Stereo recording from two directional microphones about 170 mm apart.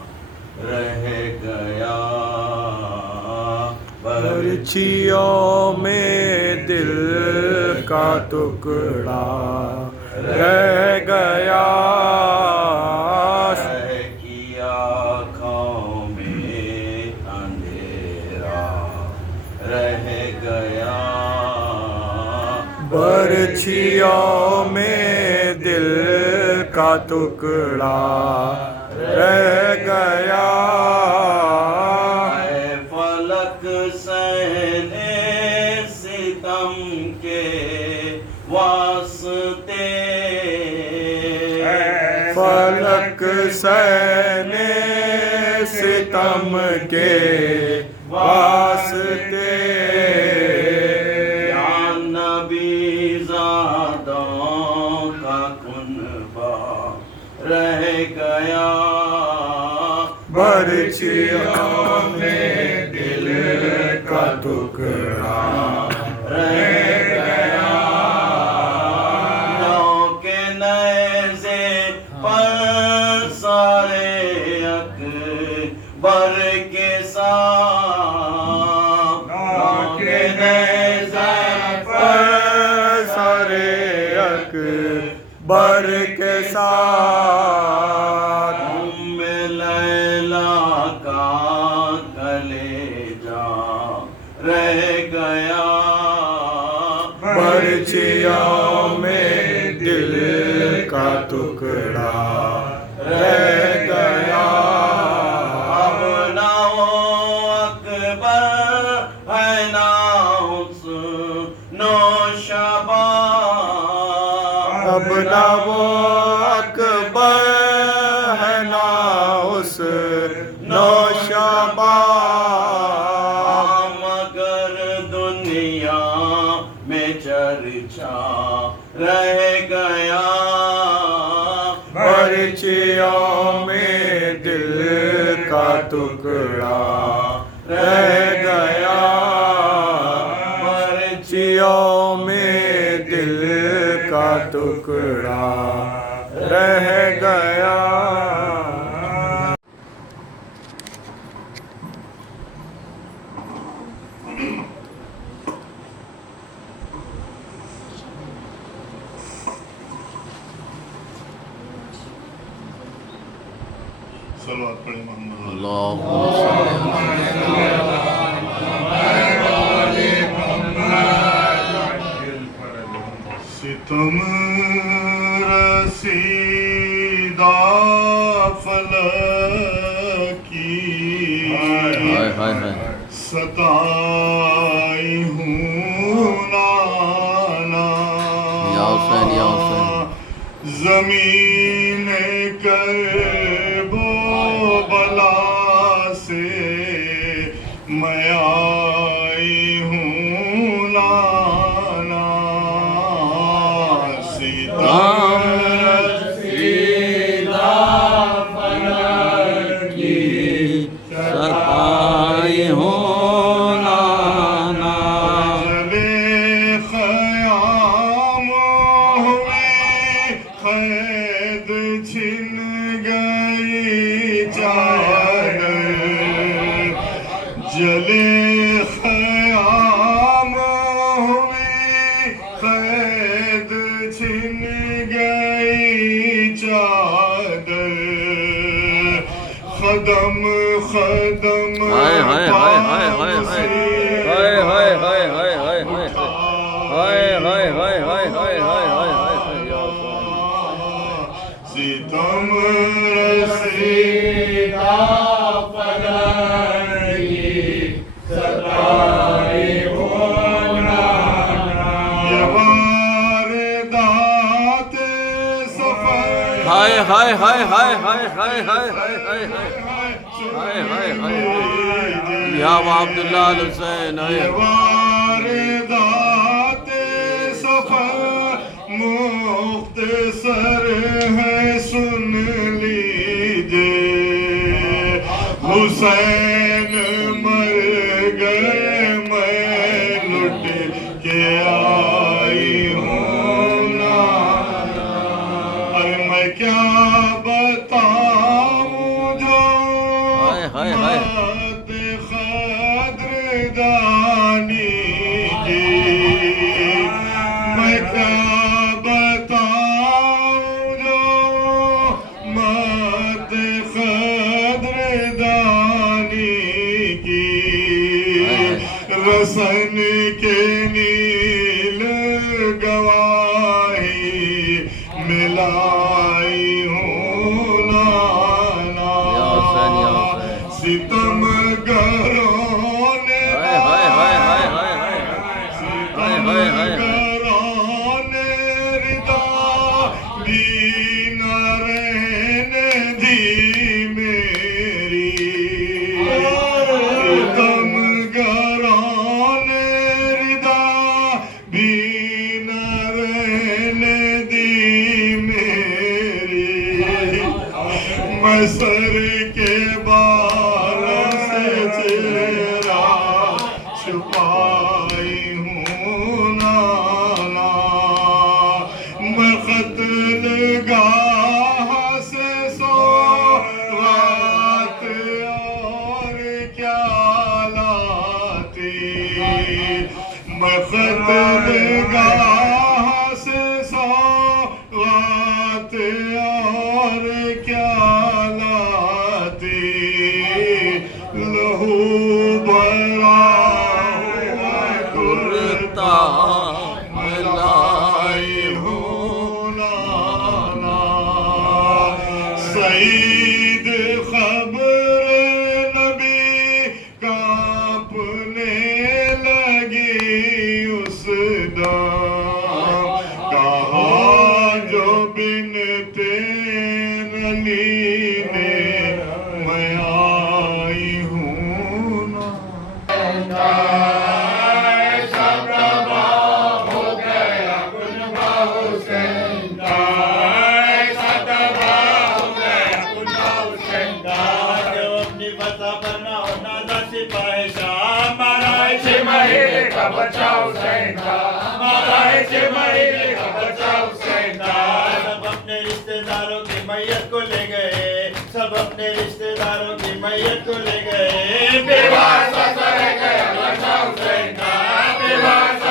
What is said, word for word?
रह गया पर्चियों में दिल का टुकड़ा रह गया की आँखों में अंधेरा रह गया पर्चियों में दिल का टुकड़ा रह गया फलक सहने सितम के वास्ते फलक सहने सितम के वास्ते या नबी ज़ादों का कुनबा रह गया पर्चियों में दिल का टुकड़ा रह गया नौ के नेज़े पर सारे अकबर के साथ नौ के नेज़े पर सारे अकबर के साथ रह गया पर्चियों में दिल का टुकड़ा रह गया अब ना हो अकबर है ना हुस्नो शबा अब ना वो अकबर है ना हुस्नो शबा चर्चा रह गया पर्चियों में दिल का टुकड़ा रह गया पर्चियों में दिल का टुकड़ा रह गया सितम रसीदा फलकी सताई हूँ नाना ज़मीन करबो बला से मैं आई हूँ नाना सितम रसीदा फलकी सताई हूँ नाना जले ख़याम हुए क़ैद छिन गई चादर जले ख़याम हुई क़ैद छिन गई चादर कदम कदम हाय हाय हाय हाय हाय हाय हाय हाय हाय हाय हाय हाय हाय हाय हाय हाय हाय हाय सितम रसीदा पलाई सताई होना वारदात सफर हाय हाय हाय हाय हाय हाय हाय हाय हाय हाय हाय हाय या अब्दुल्लाह अल हुसैन वारदात सफर मुख्तसर है सुन लीजिए हुसैन मर गए मैं लुट के आई हूँ ना अरे मैं क्या बताऊँ जो बात खदरदानी की मैं क्या रसन के नील गवाही मिलाई हूँ नाना सितम गरों ने सितम गरों ने रिदा भी न रहने दी मेरी सितम मैं सर के बाल से चेहरा छुपाई हूँ नाना मैं क़त्ल गाह से सो रात और क्या लाती मैं क़त्ल गाह से सो रात और क्या लहू भरा हुआ कुर्ता लाई हूँ नाना सईद खबर नबी कांपने लगी उस दम कहा जो बिनते नली ने मैं आई हूँ ना सब तबाह हो गया कुनबा हुसैन सब तबाह हो गया कुनबा हुसैन जो अपनी फतह बना और नाजा सिपाही शाह हमारा ऐसे महीने का बच्चा हुसैन था हमारा ऐसे महीने का बच्चा हुसैन था सब अपने रिश्तेदारों की मैयत को ले गए सब अपने रिश्तेदारों की मैयत को ले गए बेवासा रह गया बच्चा हुसैन का बेवासा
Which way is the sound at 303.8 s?
50° right (ahead or behind).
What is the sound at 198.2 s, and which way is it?
Music, 50° right (ahead or behind).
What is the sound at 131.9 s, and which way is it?
Mantra, 20° left (ahead or behind).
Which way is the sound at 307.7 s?
50° right (ahead or behind).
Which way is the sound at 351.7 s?
50° right (ahead or behind).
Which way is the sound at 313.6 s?
50° right (ahead or behind).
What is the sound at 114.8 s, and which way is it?
Chant, 25° left (ahead or behind).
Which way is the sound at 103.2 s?
20° left (ahead or behind).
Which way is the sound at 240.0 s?
45° right (ahead or behind).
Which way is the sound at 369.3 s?
50° right (ahead or behind).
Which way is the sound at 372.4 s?
50° right (ahead or behind).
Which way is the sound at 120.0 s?
20° left (ahead or behind).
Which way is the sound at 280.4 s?
50° right (ahead or behind).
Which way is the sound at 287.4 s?
50° right (ahead or behind).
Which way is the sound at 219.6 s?
50° right (ahead or behind).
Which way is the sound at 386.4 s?
50° right (ahead or behind).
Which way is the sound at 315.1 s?
50° right (ahead or behind).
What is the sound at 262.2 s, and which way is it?
Music, 50° right (ahead or behind).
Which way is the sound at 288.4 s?
50° right (ahead or behind).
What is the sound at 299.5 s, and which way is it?
Music, 50° right (ahead or behind).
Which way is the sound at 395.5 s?
Centre (ahead or behind).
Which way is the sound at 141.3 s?
20° left (ahead or behind).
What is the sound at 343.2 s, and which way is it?
Music, 50° right (ahead or behind).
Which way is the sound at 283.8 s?
50° right (ahead or behind).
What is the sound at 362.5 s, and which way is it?
Chant, 50° right (ahead or behind).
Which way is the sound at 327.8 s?
50° right (ahead or behind).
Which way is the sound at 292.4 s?
50° right (ahead or behind).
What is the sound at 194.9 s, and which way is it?
Music, 50° right (ahead or behind).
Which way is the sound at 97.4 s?
15° left (ahead or behind).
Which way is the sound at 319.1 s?
50° right (ahead or behind).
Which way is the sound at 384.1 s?
50° right (ahead or behind).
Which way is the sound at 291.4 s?
50° right (ahead or behind).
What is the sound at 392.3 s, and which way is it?
Music, 50° right (ahead or behind).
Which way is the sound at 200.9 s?
50° right (ahead or behind).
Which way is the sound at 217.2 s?
50° right (ahead or behind).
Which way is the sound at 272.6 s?
Centre (ahead or behind).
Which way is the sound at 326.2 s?
50° right (ahead or behind).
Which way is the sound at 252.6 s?
50° right (ahead or behind).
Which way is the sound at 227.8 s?
50° right (ahead or behind).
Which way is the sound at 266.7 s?
Centre (ahead or behind).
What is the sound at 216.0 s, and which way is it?
Music, 50° right (ahead or behind).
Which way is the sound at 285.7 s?
50° right (ahead or behind).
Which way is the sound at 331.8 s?
50° right (ahead or behind).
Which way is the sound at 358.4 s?
50° right (ahead or behind).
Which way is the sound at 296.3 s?
50° right (ahead or behind).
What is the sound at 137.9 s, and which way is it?
Mantra, 20° left (ahead or behind).